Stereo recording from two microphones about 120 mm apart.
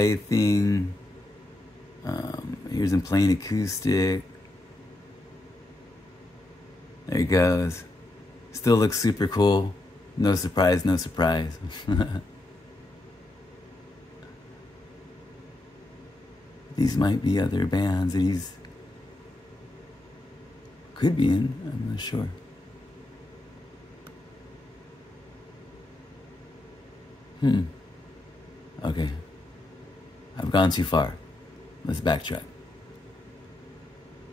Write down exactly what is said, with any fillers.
thing. Um, here's him playing acoustic. There he goes. Still looks super cool. No surprise, no surprise. These might be other bands that he's could be in. I'm not sure. Hmm. Okay. I've gone too far. Let's backtrack.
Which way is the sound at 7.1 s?
25° left (ahead or behind).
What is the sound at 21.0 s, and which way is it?
Speech, 40° left (ahead or behind).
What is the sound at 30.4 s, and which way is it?
Speech, 40° left (ahead or behind).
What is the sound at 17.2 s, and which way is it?
Speech, 35° left (ahead or behind).